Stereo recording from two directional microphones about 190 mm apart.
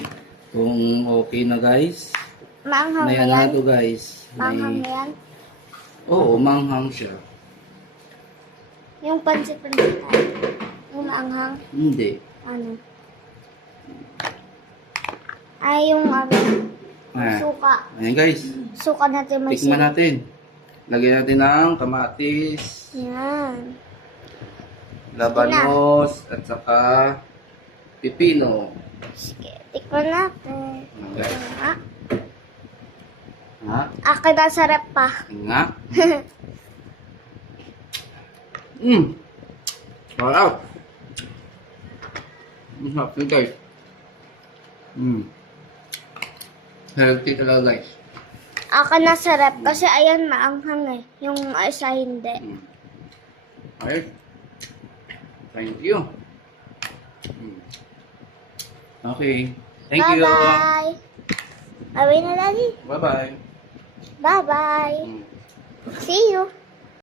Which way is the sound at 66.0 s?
15° right (ahead or behind).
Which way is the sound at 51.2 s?
25° right (ahead or behind).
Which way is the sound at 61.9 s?
25° right (ahead or behind).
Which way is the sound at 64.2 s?
15° right (ahead or behind).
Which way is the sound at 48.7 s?
10° right (ahead or behind).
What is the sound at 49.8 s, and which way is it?
A woman's voice, 40° right (ahead or behind).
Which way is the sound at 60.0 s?
25° right (ahead or behind).